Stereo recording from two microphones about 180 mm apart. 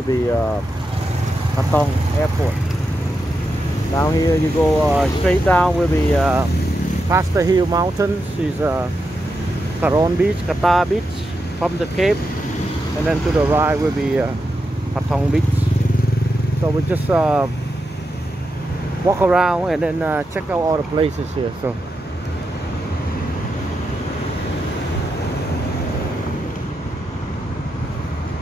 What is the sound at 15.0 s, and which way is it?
Speech, 5° right (ahead or behind).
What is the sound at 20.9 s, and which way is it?
Speech, 25° right (ahead or behind).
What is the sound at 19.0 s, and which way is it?
Speech, 5° right (ahead or behind).